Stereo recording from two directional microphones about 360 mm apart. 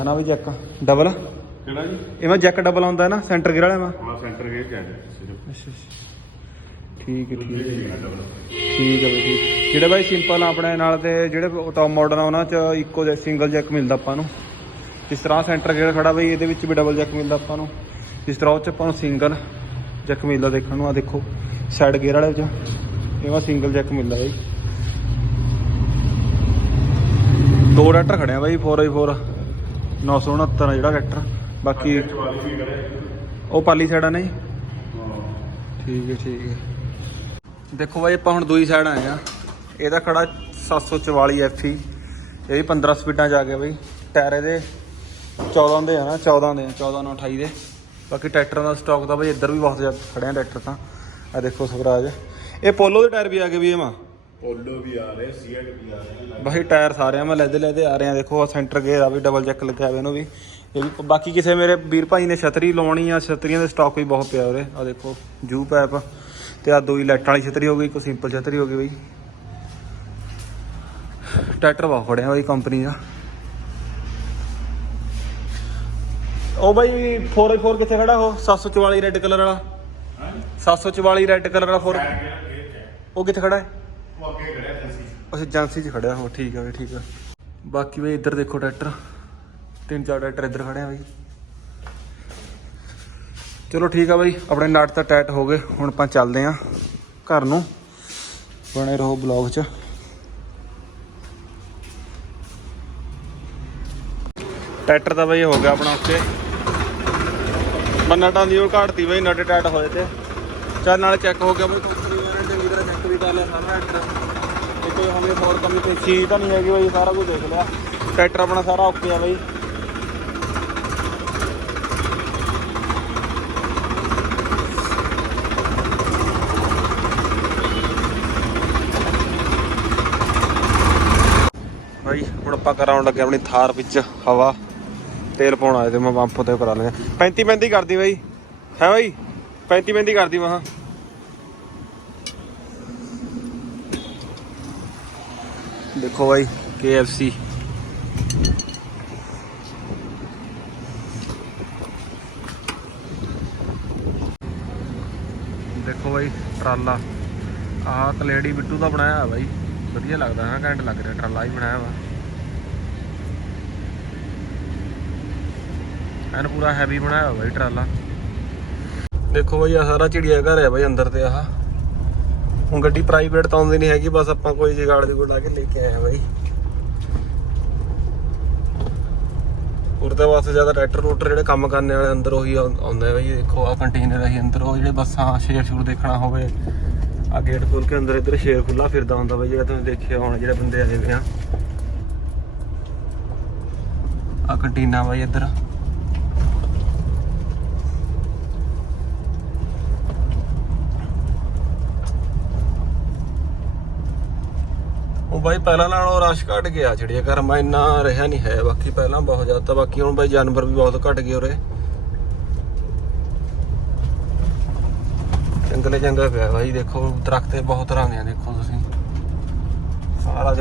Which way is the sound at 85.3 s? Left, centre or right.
Centre.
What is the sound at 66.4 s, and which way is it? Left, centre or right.
A man's voice, centre.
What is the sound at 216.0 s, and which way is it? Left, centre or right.
Speech, centre.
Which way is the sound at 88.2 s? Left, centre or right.
Centre.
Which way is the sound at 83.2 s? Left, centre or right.
Centre.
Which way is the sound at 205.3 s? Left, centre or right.
Centre.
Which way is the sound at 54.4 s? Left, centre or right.
Left.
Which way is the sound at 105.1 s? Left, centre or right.
Centre.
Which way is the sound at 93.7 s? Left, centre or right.
Centre.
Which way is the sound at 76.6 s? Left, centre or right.
Centre.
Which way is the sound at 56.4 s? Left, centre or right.
Centre.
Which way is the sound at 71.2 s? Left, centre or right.
Centre.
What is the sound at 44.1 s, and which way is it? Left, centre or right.
A man's voice, centre.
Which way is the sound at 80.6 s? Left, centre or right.
Centre.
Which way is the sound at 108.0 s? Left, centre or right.
Centre.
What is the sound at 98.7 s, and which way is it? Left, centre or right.
A man's voice, centre.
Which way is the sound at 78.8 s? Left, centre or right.
Centre.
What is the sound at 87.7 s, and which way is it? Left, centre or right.
A man's voice, centre.